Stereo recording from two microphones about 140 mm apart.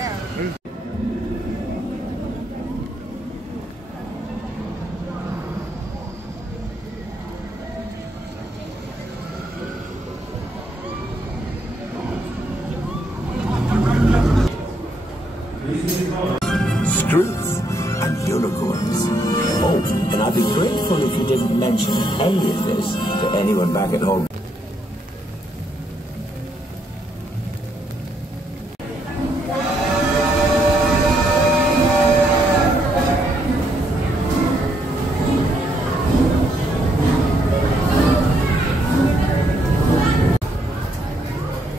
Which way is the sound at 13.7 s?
5° right (ahead or behind).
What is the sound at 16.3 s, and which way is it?
Music, 5° left (ahead or behind).